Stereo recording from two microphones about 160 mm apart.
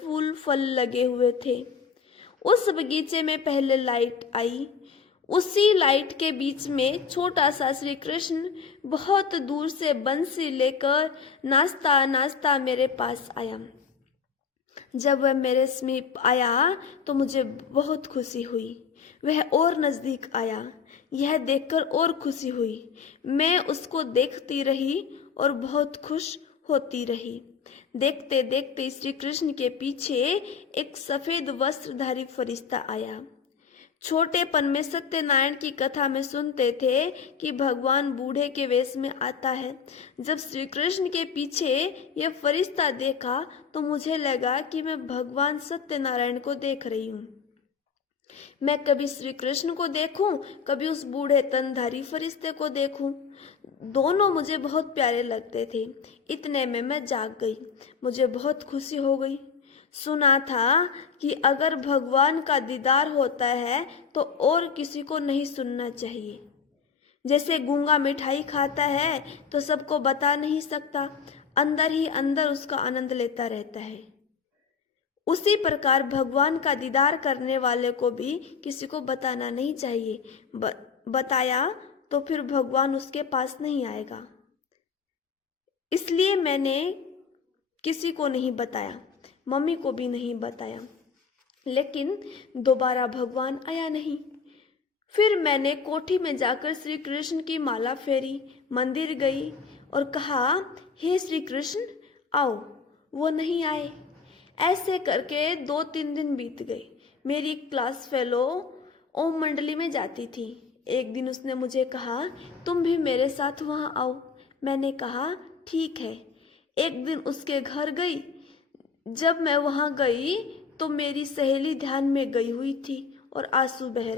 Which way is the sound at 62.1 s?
40° left (ahead or behind).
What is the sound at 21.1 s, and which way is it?
A woman's voice, 50° left (ahead or behind).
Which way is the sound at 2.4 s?
35° left (ahead or behind).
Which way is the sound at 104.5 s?
30° left (ahead or behind).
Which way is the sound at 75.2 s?
40° left (ahead or behind).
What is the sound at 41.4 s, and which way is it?
A woman's voice, 40° left (ahead or behind).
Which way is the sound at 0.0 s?
30° left (ahead or behind).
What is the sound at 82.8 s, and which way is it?
A woman's voice, 40° left (ahead or behind).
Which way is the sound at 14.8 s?
45° left (ahead or behind).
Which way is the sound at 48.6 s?
40° left (ahead or behind).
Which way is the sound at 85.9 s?
40° left (ahead or behind).